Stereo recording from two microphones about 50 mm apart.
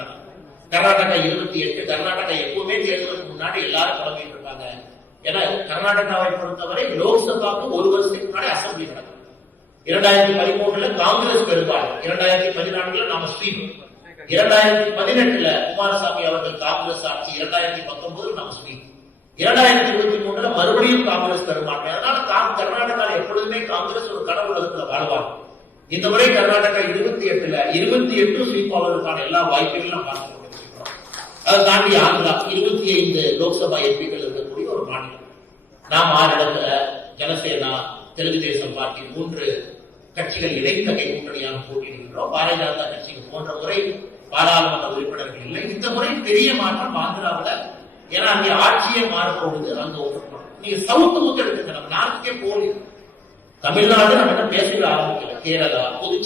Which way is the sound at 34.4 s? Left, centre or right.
Right.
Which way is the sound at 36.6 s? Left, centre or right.
Right.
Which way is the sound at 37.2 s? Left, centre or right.
Right.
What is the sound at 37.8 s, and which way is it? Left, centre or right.
A man's voice, right.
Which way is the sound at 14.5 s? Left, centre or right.
Right.